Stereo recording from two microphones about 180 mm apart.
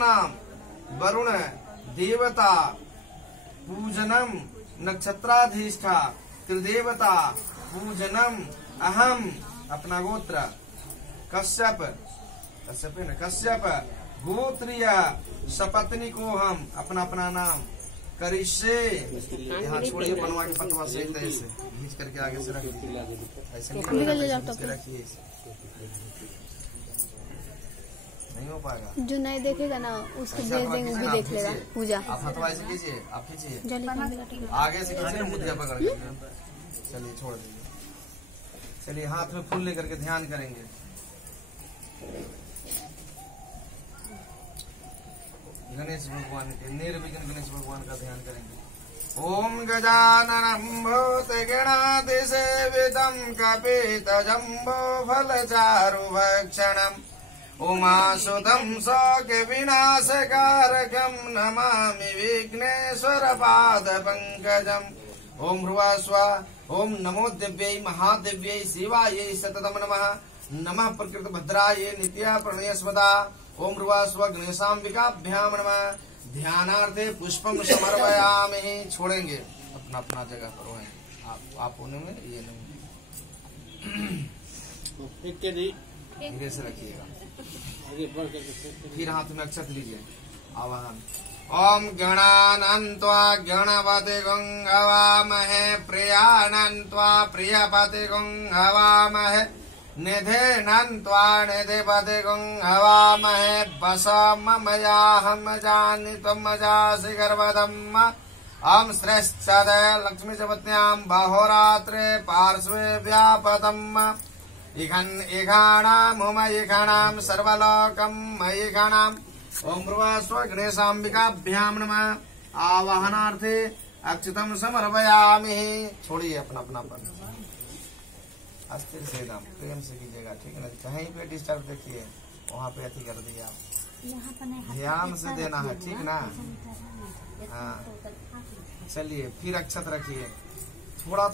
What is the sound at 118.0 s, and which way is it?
Mantra, 20° left (ahead or behind).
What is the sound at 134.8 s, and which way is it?
Speech, 15° left (ahead or behind).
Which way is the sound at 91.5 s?
15° left (ahead or behind).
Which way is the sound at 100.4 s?
20° left (ahead or behind).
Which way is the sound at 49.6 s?
15° left (ahead or behind).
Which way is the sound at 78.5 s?
25° left (ahead or behind).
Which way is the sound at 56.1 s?
20° left (ahead or behind).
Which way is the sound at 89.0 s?
20° left (ahead or behind).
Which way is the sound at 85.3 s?
40° right (ahead or behind).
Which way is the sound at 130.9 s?
20° left (ahead or behind).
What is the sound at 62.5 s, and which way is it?
A man's voice, 20° left (ahead or behind).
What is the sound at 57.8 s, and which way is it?
Music, 15° left (ahead or behind).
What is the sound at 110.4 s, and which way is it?
Mantra, 20° left (ahead or behind).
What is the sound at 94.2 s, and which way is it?
Mantra, 15° left (ahead or behind).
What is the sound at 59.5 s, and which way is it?
A man's voice, 20° left (ahead or behind).